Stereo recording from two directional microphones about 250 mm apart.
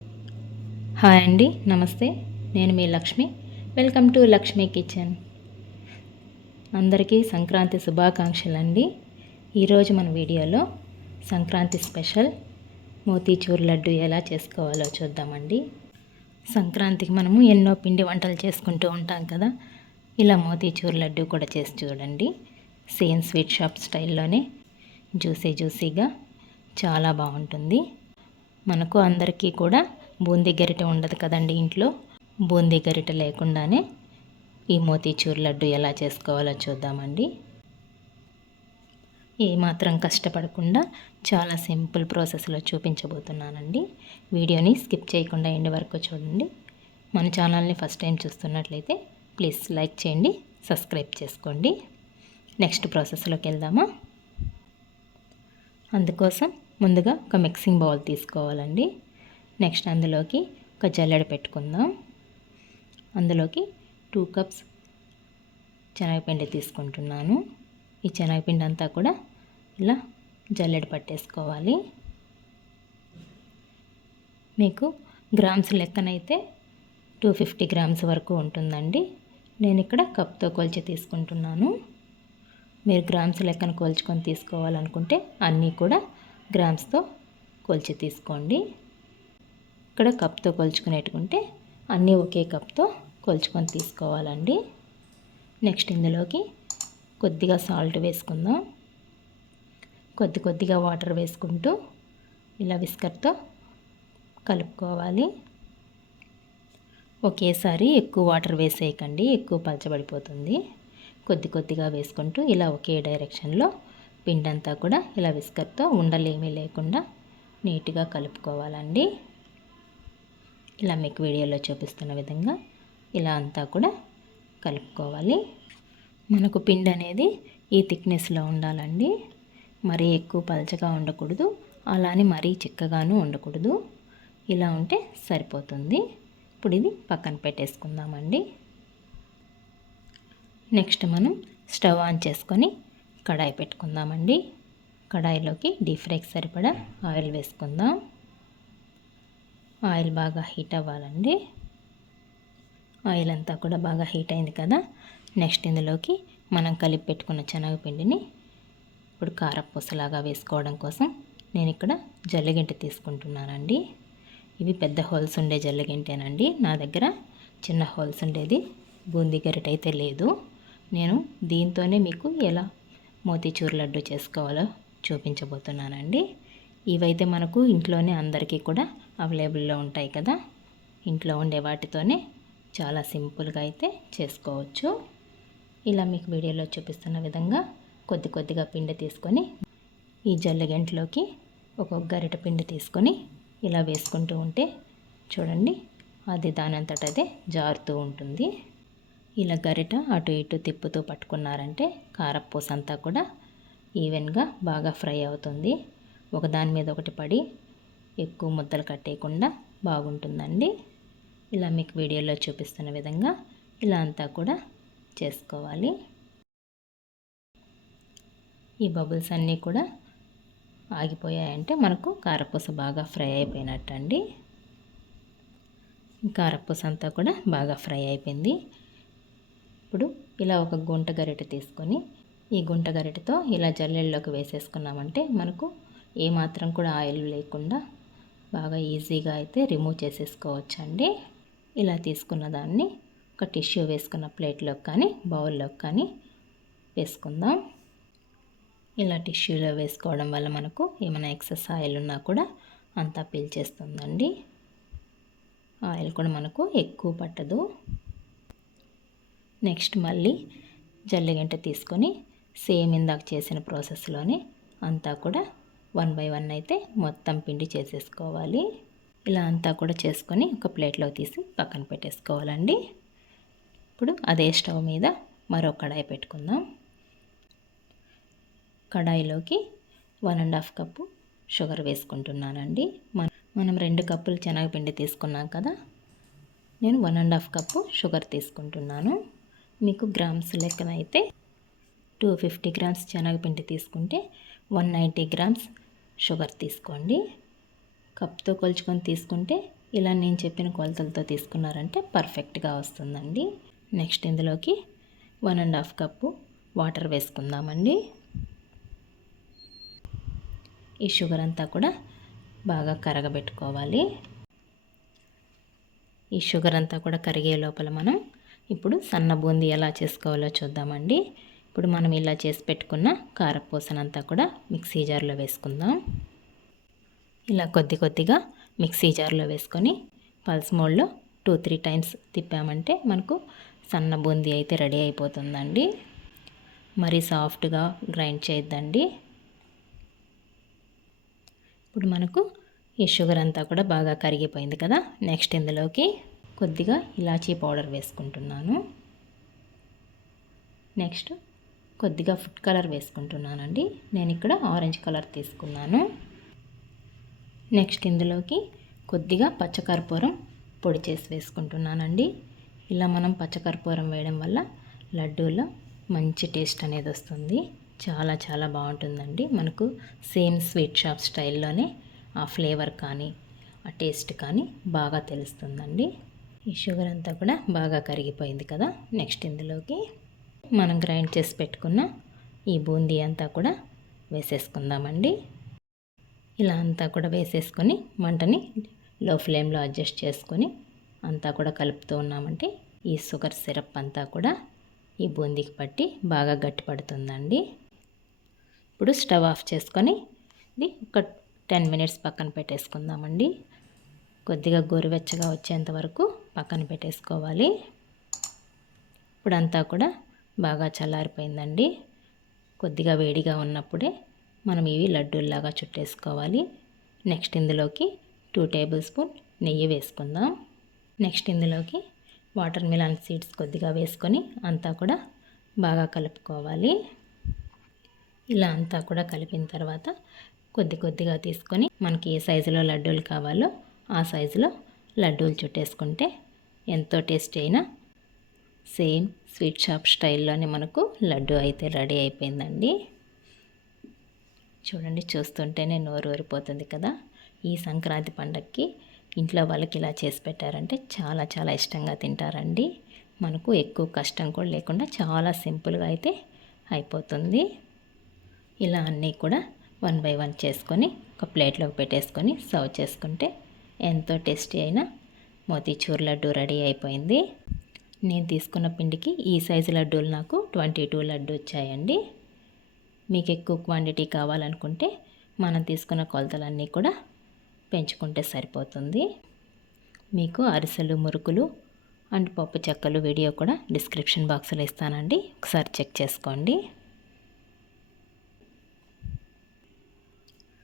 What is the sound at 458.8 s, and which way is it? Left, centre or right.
Speech, left.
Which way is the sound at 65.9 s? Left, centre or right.
Left.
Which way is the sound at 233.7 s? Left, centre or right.
Left.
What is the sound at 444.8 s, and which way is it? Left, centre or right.
Speech, left.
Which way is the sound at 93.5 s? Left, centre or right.
Left.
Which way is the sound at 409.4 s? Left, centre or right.
Left.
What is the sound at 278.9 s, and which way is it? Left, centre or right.
Speech, left.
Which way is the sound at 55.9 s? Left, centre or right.
Left.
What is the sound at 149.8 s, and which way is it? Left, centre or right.
A woman's voice, left.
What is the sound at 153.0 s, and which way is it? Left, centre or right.
A woman's voice, left.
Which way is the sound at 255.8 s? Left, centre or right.
Left.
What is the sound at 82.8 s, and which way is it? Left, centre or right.
A woman's voice, left.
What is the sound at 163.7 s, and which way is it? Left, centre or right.
A woman's voice, left.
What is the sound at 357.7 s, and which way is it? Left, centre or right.
Speech, left.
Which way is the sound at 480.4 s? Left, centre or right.
Left.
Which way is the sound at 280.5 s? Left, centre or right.
Left.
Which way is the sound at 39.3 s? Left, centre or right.
Left.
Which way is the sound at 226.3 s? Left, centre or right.
Left.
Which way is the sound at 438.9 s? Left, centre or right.
Left.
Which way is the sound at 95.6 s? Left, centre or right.
Left.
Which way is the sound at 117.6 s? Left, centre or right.
Left.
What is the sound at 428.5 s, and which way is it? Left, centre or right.
A woman's voice, left.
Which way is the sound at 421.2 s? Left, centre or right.
Left.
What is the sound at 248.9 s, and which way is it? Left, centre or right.
Speech, left.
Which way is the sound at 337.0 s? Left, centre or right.
Left.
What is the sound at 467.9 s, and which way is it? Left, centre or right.
Speech, left.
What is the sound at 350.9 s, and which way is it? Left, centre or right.
Speech, left.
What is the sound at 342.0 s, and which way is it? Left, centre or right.
A woman's voice, left.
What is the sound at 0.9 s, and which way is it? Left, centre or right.
A woman's voice, left.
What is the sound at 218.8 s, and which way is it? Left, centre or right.
A woman's voice, left.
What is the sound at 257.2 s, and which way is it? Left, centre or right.
Speech, left.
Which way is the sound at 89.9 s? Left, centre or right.
Left.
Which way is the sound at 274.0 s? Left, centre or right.
Left.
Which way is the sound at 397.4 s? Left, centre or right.
Left.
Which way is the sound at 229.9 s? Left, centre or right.
Left.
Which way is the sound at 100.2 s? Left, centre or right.
Left.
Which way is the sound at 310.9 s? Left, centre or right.
Left.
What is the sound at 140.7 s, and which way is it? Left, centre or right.
A woman's voice, left.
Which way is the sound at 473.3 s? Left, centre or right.
Left.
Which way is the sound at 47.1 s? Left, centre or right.
Left.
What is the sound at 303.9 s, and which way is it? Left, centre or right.
Speech, left.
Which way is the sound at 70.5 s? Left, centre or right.
Left.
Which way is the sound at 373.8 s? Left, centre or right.
Left.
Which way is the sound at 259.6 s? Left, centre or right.
Left.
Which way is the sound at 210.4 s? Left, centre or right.
Left.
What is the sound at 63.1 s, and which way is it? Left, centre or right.
Speech, left.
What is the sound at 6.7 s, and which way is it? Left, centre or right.
A woman's voice, left.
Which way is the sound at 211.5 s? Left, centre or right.
Left.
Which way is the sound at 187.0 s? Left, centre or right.
Left.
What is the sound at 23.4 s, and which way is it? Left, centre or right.
A woman's voice, left.